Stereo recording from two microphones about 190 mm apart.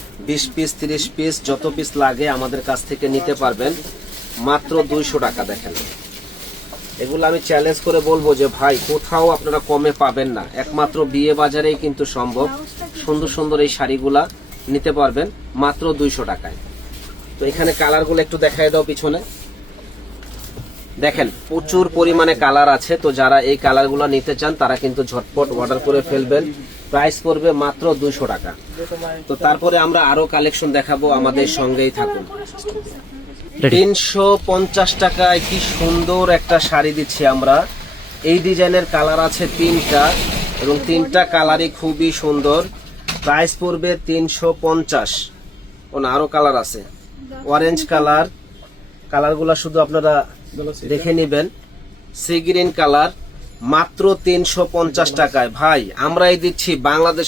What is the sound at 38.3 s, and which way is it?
Speech, 10° right (ahead or behind).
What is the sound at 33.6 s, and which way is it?
Speech, centre (ahead or behind).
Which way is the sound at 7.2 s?
50° right (ahead or behind).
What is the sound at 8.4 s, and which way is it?
Speech, 15° right (ahead or behind).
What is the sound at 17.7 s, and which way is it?
Speech, 60° left (ahead or behind).